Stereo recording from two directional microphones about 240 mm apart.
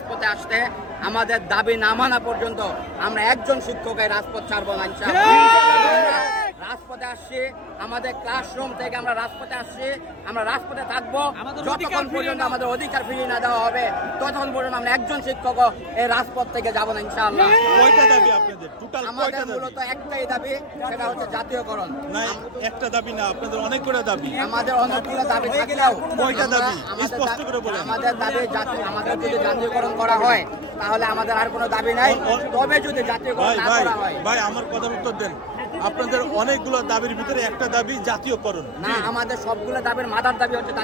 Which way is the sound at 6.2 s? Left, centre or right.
Left.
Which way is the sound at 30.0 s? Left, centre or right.
Centre.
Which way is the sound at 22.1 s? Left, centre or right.
Right.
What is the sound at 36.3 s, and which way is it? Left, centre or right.
Speech, centre.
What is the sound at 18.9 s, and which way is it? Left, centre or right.
Speech, centre.